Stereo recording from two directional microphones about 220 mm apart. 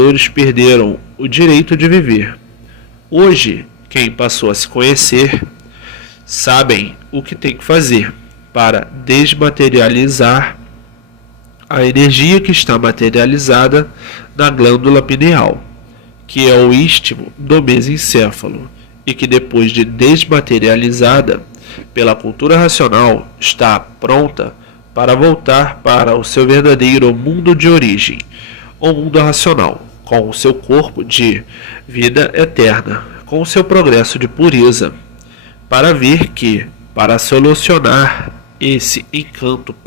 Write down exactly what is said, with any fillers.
Eles perderam o direito de viver. Hoje, quem passou a se conhecer, sabem o que tem que fazer para desmaterializar a energia que está materializada na glândula pineal, que é o istmo do mesencéfalo, e que depois de desmaterializada pela cultura racional está pronta para voltar para o seu verdadeiro mundo de origem, o mundo racional, com o seu corpo de vida eterna, com o seu progresso de pureza, para ver que, para solucionar esse encanto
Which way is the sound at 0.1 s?
35° left (ahead or behind).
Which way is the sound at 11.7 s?
45° left (ahead or behind).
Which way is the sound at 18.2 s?
45° left (ahead or behind).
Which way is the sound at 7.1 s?
40° left (ahead or behind).